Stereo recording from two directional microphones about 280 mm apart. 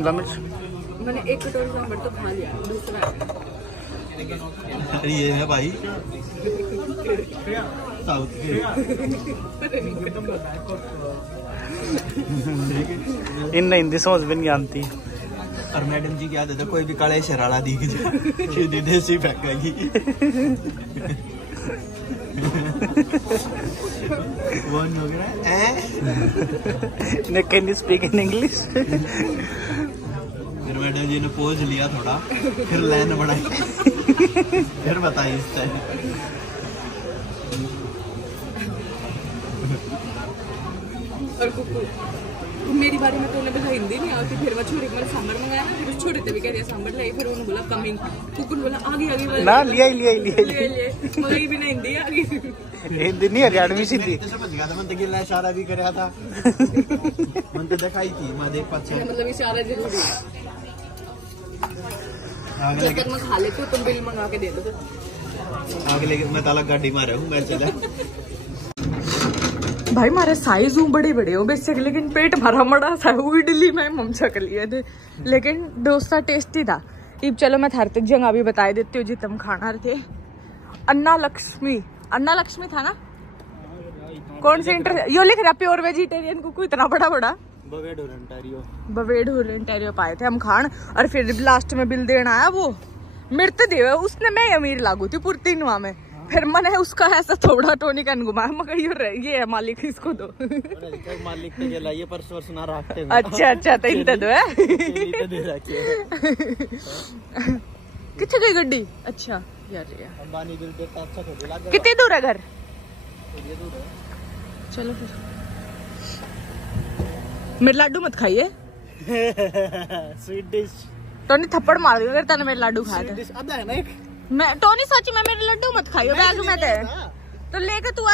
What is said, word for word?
मैंने एक कटोरी सांभर तो खा लिया, दूसरा ये है भाई साउथ के। इन हिंदी समझ भी नहीं आती। और मैडम जी क्या देते, कोई भी कड़े शराड़ा दिख जाए देसी फेंकेगी। One हो गया है। Can you speak in English? फिर मैडम जी ने पोज लिया थोड़ा, फिर लाइन बढ़ाई, फिर बताइए इस टाइम। और कुकू मेरी बारी में तो उन्हें बोला हिंदी नहीं आती, फिर मैं छोटे मैंने सांभर मंगाया, फिर उस छोटे से भी कह दिया सांभर ले, फिर उन्होंने बोला कमिंग, कुकू ने बोला आगे आगे ना लिया ही लिया ही लिया लिया मगर ये बिना हिंदी आगे हिंदी नहीं हरियाणवी सीधी समझ गया था। मन तो गिल्ला इशारा भी कराया था, मन तो दिखाई थी मैं देख पाती हूं, मतलब इशारा जरूरी है। जब तक मैं खा लेती हूँ तुम बिल मंगा के दे दो। आगे लेके मैं ताला गाड़ी मारा हूँ मैं चला। भाई मारे साइज हूँ बड़े बड़े हो बेशक, लेकिन पेट भरा मड़ा सा इडली में ममचा कर लिए थे, लेकिन डोसा टेस्टी था। अब चलो मैं थार तक जगह भी बता देती हूँ जितम खाना थे। अन्ना लक्ष्मी, अन्ना लक्ष्मी था ना, कौन से इंटर यो लिख रहा प्योर वेजिटेरियन कुकू, इतना बड़ा बड़ा बवेड होरेंटेरियो पाए थे हम खान। और फिर लास्ट में बिल देना आया वो मृत देव, उसने मैं अमीर लागू थी पूरी तीन में, फिर मैंने उसका ऐसा थोड़ा टोनी का घुमाया मगर ये है मालिक इसको दो। मालिक तो ये पर्स वर्स ना रखते। अच्छा अच्छा तो इन दो है कितने गई गड्डी। अच्छा यार कितनी दूर है घर, चलो फिर। मेरे लाडू मत खाइए स्वीट डिश। टोनी थप्पड़ मार देगा अगर तने मेरे लाडू खाए थे। मैं टोनी सच में मेरे लड्डू मत खाइयो बैग में तो लेके तू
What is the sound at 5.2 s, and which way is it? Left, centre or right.
Speech, left.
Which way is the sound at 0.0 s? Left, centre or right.
Centre.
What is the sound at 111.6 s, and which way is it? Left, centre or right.
Speech, centre.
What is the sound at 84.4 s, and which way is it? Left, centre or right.
A woman's voice, centre.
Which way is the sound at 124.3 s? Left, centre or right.
Centre.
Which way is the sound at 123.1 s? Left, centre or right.
Centre.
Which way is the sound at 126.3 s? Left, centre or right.
Centre.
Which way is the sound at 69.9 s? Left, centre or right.
Centre.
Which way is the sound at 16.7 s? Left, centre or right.
Left.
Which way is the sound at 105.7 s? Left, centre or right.
Centre.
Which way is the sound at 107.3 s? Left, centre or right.
Centre.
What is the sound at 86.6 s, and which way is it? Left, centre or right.
Speech, centre.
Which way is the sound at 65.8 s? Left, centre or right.
Left.